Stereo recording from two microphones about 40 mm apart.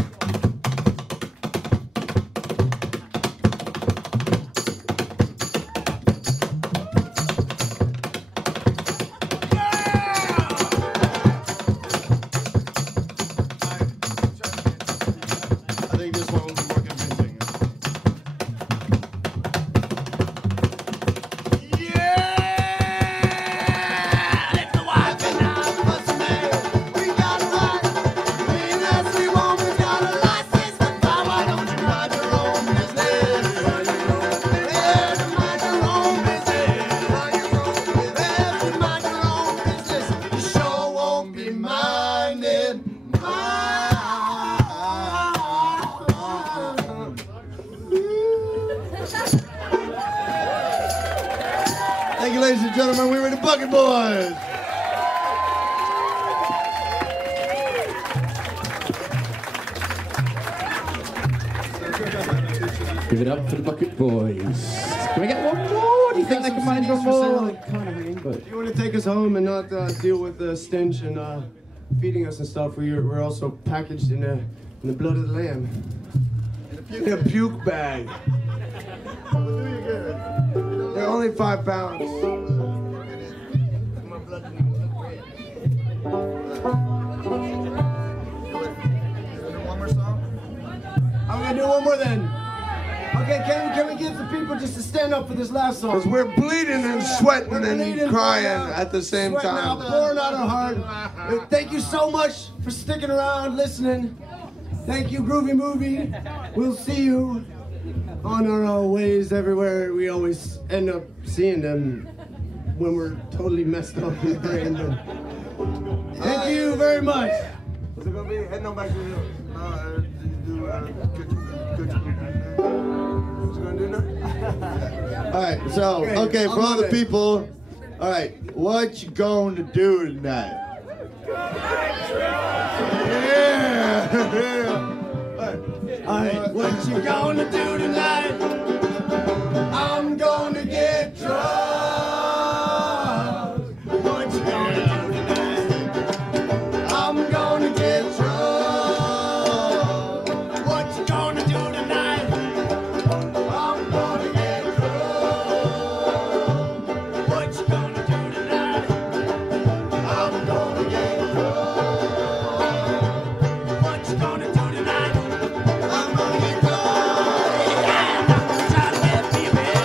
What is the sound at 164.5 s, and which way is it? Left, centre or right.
Music, centre.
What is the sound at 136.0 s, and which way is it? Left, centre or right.
Music, centre.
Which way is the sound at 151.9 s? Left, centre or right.
Centre.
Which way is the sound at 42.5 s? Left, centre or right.
Centre.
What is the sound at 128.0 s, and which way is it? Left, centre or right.
A man's voice, centre.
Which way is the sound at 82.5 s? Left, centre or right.
Centre.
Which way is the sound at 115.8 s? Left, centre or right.
Centre.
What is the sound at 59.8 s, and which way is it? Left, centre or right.
Music, centre.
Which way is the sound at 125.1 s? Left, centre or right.
Centre.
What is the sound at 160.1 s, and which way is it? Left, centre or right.
Music, centre.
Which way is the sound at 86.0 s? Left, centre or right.
Centre.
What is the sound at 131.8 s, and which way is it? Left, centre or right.
Chatter, centre.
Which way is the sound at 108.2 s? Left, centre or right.
Centre.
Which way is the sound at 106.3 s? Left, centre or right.
Centre.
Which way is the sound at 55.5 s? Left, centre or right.
Centre.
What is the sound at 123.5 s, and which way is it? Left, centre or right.
Speech, centre.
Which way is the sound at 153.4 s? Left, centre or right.
Centre.